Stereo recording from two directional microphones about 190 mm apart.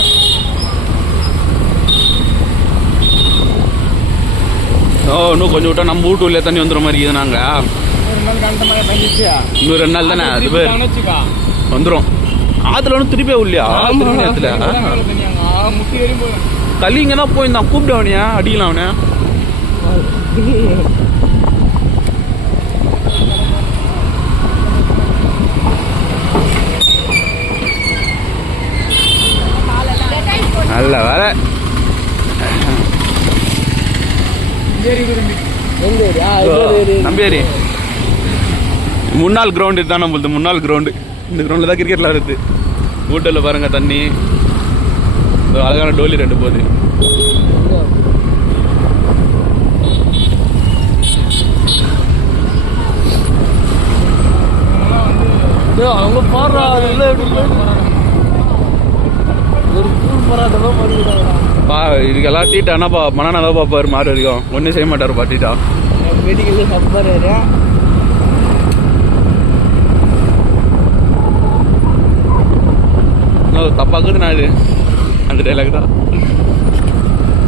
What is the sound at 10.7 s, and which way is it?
Speech, 40° left (ahead or behind).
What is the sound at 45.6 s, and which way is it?
A man's voice, 5° left (ahead or behind).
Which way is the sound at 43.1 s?
5° left (ahead or behind).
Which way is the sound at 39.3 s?
5° right (ahead or behind).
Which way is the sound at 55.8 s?
25° left (ahead or behind).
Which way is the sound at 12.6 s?
5° left (ahead or behind).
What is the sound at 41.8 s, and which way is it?
Speech, 15° left (ahead or behind).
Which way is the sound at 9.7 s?
5° right (ahead or behind).